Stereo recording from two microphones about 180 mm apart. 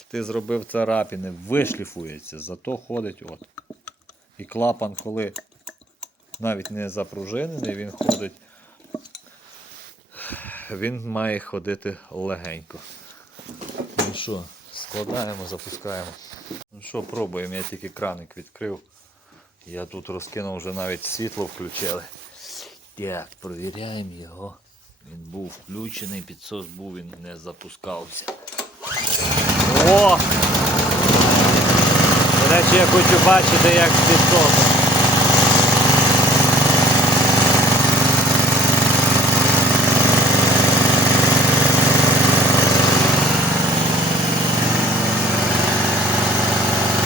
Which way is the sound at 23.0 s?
15° left (ahead or behind).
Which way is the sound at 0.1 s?
5° left (ahead or behind).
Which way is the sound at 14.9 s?
20° left (ahead or behind).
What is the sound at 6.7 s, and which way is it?
Speech, 10° left (ahead or behind).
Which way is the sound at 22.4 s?
Centre (ahead or behind).